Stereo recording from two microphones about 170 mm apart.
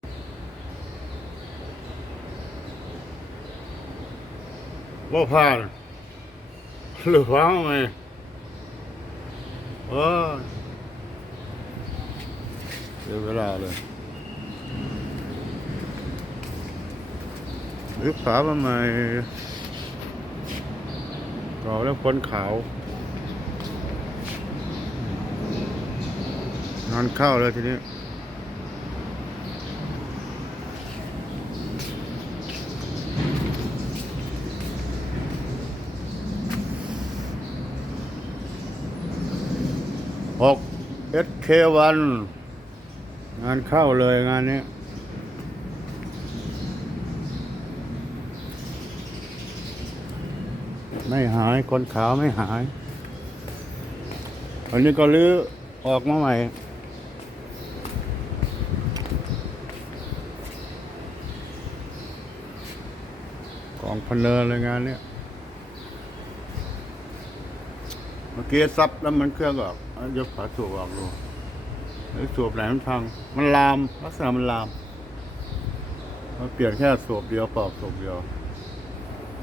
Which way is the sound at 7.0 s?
5° left (ahead or behind).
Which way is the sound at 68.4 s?
5° left (ahead or behind).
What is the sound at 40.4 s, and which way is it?
Speech, 5° right (ahead or behind).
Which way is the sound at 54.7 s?
10° right (ahead or behind).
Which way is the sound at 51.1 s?
15° right (ahead or behind).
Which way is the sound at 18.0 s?
15° right (ahead or behind).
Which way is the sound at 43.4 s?
20° right (ahead or behind).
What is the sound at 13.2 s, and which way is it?
Speech, 5° right (ahead or behind).